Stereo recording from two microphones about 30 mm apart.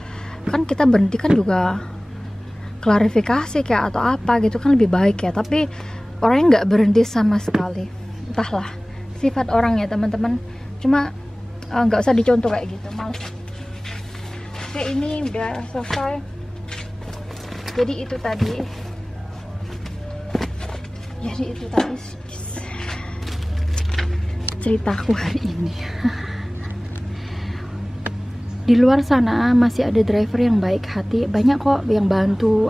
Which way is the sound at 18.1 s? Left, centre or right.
Centre.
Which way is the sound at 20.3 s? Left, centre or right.
Centre.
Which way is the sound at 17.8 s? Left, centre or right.
Left.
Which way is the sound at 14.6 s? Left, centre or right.
Left.